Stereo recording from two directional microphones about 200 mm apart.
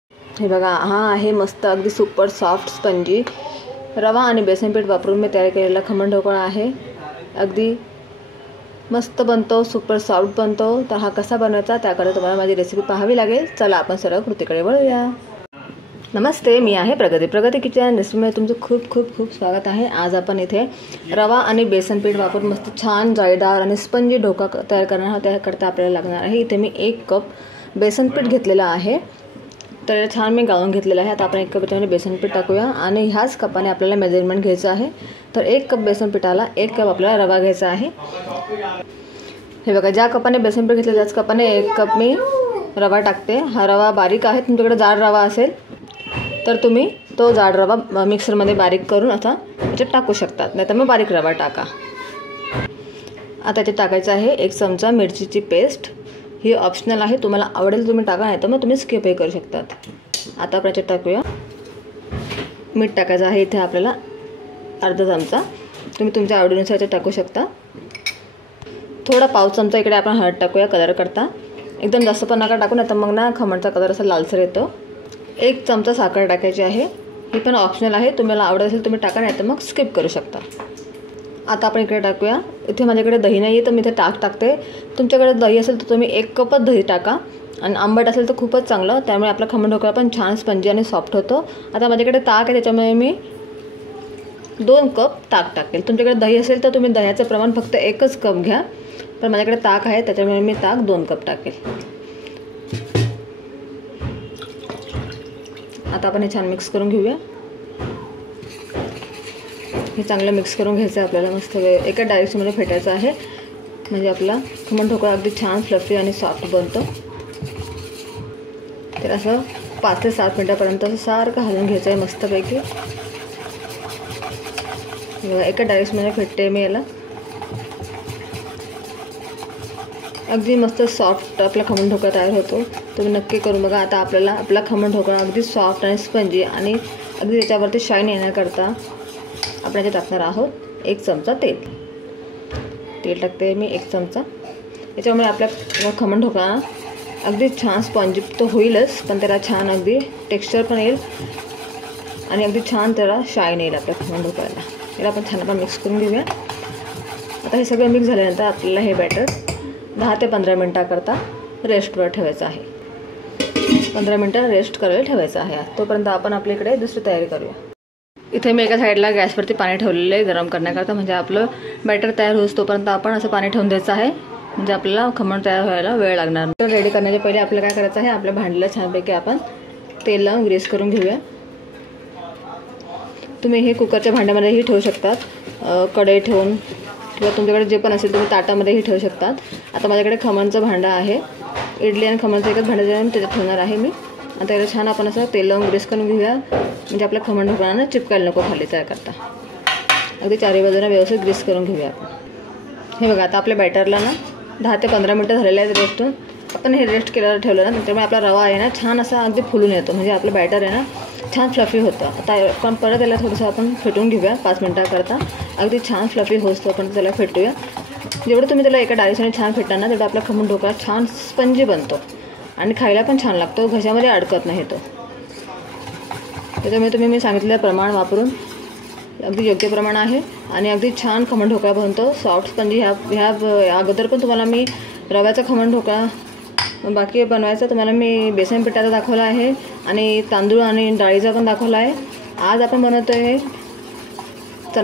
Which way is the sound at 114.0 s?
35° left (ahead or behind).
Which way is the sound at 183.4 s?
40° left (ahead or behind).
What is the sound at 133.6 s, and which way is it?
Speech, 40° left (ahead or behind).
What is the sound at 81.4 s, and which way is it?
A woman's voice, 25° left (ahead or behind).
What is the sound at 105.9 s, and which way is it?
A woman's voice, 40° left (ahead or behind).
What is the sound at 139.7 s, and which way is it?
Speech, 40° left (ahead or behind).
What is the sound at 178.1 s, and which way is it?
Speech, 35° left (ahead or behind).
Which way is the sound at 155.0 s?
40° left (ahead or behind).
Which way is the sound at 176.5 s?
20° left (ahead or behind).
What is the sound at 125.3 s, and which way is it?
Speech, 40° left (ahead or behind).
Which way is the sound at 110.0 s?
35° left (ahead or behind).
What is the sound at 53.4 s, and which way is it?
Speech, 25° left (ahead or behind).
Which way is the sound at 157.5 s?
35° left (ahead or behind).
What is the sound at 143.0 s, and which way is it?
Speech, 30° left (ahead or behind).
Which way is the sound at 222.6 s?
40° left (ahead or behind).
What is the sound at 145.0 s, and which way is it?
Speech, 40° left (ahead or behind).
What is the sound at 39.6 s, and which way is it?
A woman's voice, 20° left (ahead or behind).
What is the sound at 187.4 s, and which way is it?
Speech, 35° left (ahead or behind).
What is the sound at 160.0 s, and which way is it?
A woman's voice, 30° left (ahead or behind).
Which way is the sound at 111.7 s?
40° left (ahead or behind).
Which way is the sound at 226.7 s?
35° left (ahead or behind).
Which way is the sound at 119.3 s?
35° left (ahead or behind).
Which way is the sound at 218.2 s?
40° left (ahead or behind).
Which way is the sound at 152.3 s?
35° left (ahead or behind).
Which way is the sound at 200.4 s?
35° left (ahead or behind).